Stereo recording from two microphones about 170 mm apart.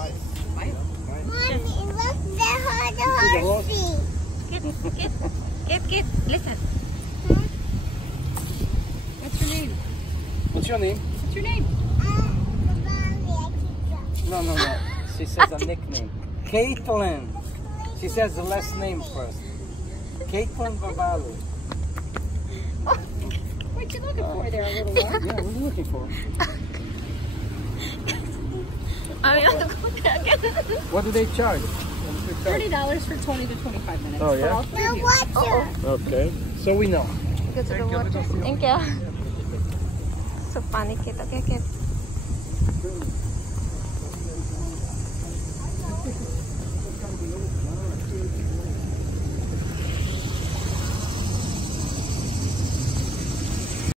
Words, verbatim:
Mommy, look, the horsey. Get, get, get, get, listen. Huh? What's your name? What's your name? What's your name? Uh, no, no, no. She says a nickname. Caitlin. She says the last name first. Caitlin Babalu. Oh, what you looking uh, for there, a little one? Yeah, what are you looking for? I mean, what do they charge? Thirty dollars for twenty to twenty-five minutes. Oh yeah. No water. Okay, so we know. Go to the water. Thank you. So funny, kid. Okay, kid.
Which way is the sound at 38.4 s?
5° left (ahead or behind).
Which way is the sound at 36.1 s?
40° left (ahead or behind).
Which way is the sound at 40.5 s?
15° left (ahead or behind).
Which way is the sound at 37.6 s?
15° left (ahead or behind).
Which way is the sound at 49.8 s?
30° right (ahead or behind).